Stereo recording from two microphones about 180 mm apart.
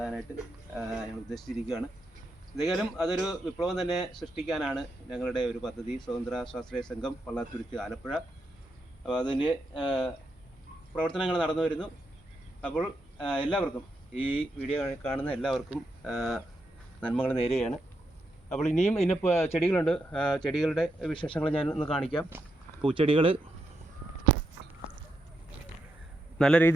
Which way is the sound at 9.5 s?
Centre (ahead or behind).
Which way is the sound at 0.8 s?
Centre (ahead or behind).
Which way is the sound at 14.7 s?
5° left (ahead or behind).